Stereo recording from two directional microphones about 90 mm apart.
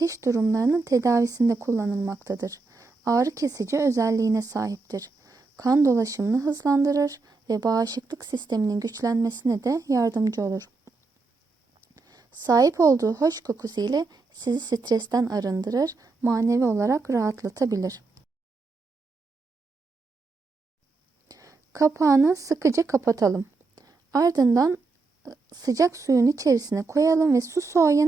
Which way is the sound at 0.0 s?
35° right (ahead or behind).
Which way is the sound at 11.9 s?
45° right (ahead or behind).